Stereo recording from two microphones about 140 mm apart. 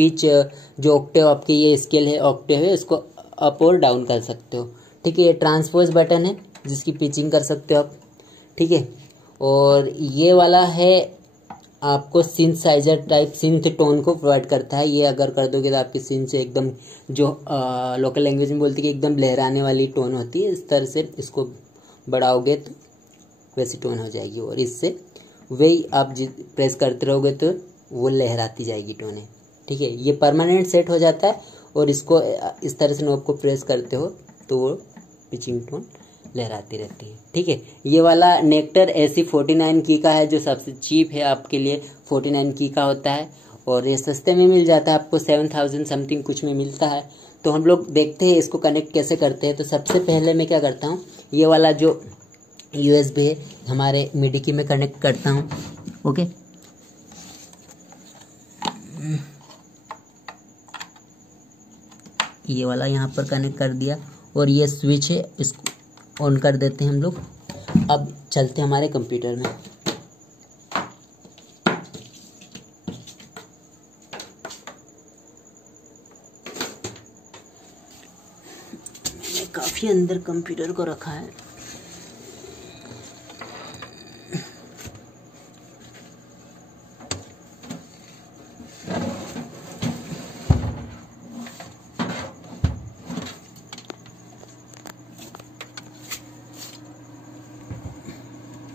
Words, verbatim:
Pitch जो Octave आपके ये स्केल है ऑक्टेव है इसको अप और डाउन कर सकते हो। ठीक है, ये ट्रांसपोज बटन है जिसकी पिचिंग कर सकते हो आप। ठीक है, और ये वाला है आपको सिंथसाइजर टाइप सिंथ टोन को प्रोवाइड करता है। ये अगर कर दोगे तो आपकी सिंथ से एकदम जो लोकल लैंग्वेज में बोलती है कि एकदम लहराने वाली टोन होती है, इस तरह से इसको बढ़ाओगे तो वैसी टोन हो जाएगी और इससे वही आप प्रेस करते रहोगे तो वो लहराती जाएगी टोनें। ठीक है, ये परमानेंट सेट हो जाता है और इसको इस तरह से नॉब को प्रेस करते हो तो वो पिचिंग टोन लहराती रहती है। ठीक है, ये वाला नेक्टर एसी फोर्टी नाइन की का है जो सबसे चीप है आपके लिए, फोर्टी नाइन की का होता है और ये सस्ते में मिल जाता है आपको, सेवन थाउजेंड समथिंग कुछ में मिलता है। तो हम लोग देखते हैं इसको कनेक्ट कैसे करते हैं। तो सबसे पहले मैं क्या करता हूँ, ये वाला जो यूएसबी है हमारे मिडी की में कनेक्ट करता हूँ। ओके, ये वाला यहाँ पर कनेक्ट कर दिया और ये स्विच है इसको ऑन कर देते हैं हम लोग। अब चलते हैं हमारे कंप्यूटर में। मैंने काफी अंदर कंप्यूटर को रखा है।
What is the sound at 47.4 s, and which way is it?
Speech, 15° left (ahead or behind).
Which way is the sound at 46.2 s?
30° left (ahead or behind).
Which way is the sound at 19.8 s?
25° left (ahead or behind).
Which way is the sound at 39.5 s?
20° left (ahead or behind).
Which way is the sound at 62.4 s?
15° left (ahead or behind).